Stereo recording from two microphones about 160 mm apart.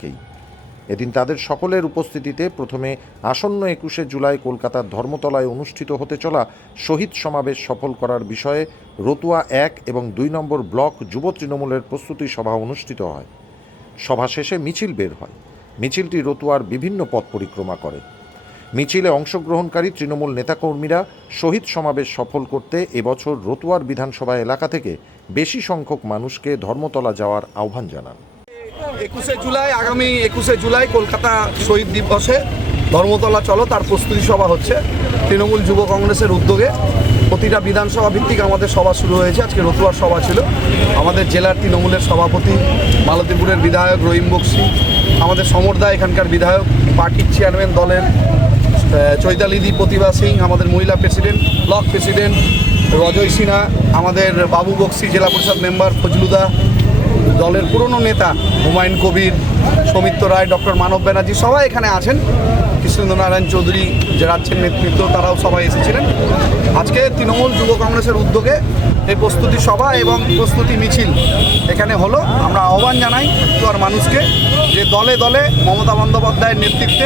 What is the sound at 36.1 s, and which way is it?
Speech, 25° right (ahead or behind).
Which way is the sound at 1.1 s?
10° left (ahead or behind).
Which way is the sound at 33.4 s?
5° right (ahead or behind).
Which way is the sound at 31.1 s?
25° right (ahead or behind).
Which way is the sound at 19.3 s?
10° left (ahead or behind).